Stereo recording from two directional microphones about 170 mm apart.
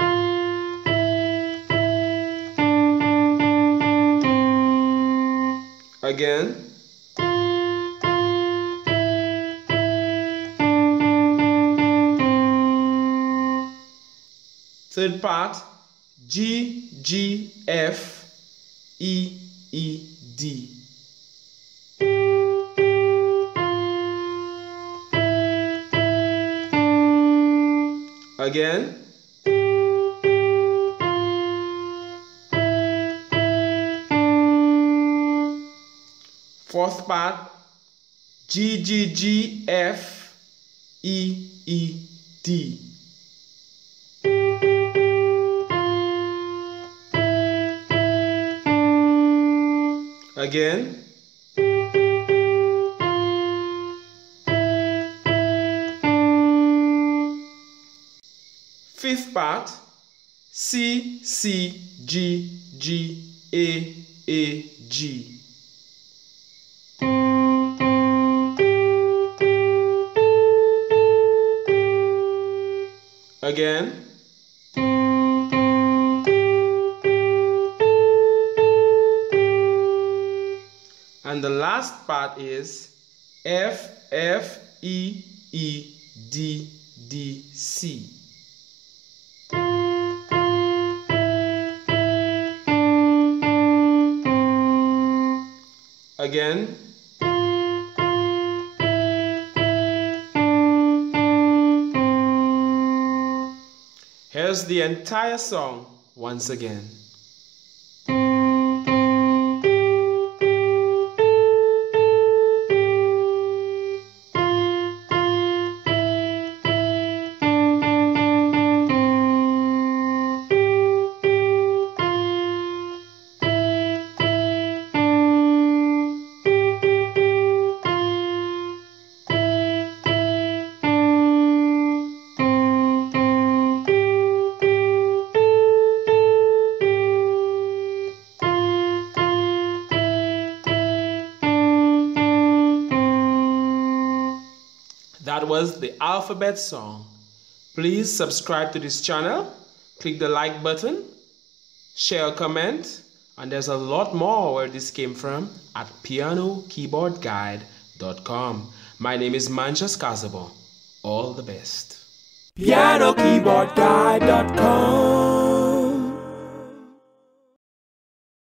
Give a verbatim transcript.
Again. Third part, G, G, F, E, E, D. Again. Fourth part, G, G, G, F, E, E, D. Again. Fifth part, C, C, G, G, A, A, G. Again. And the last part is F, F, E, E, D, D, C. Again. Here's the entire song once again. That was the alphabet song. Please subscribe to this channel, click the like button, share a comment, and there's a lot more where this came from at piano keyboard guide dot com. My name is Manchas Kazabo. All the best. piano keyboard guide dot com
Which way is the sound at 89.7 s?
40° left (ahead or behind).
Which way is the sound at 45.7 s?
40° left (ahead or behind).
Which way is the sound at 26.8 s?
5° left (ahead or behind).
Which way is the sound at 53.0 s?
40° left (ahead or behind).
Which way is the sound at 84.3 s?
5° left (ahead or behind).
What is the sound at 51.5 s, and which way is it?
Music, 45° left (ahead or behind).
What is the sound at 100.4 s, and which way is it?
Keyboard, 5° left (ahead or behind).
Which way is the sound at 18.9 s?
5° left (ahead or behind).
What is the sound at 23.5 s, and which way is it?
Keyboard, 40° left (ahead or behind).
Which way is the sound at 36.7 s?
10° left (ahead or behind).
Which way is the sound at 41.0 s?
5° left (ahead or behind).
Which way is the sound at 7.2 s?
40° left (ahead or behind).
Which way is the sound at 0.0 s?
40° left (ahead or behind).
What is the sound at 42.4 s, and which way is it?
Speech, 5° left (ahead or behind).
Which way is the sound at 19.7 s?
5° left (ahead or behind).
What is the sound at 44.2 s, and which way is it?
Music, 45° left (ahead or behind).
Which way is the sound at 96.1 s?
5° left (ahead or behind).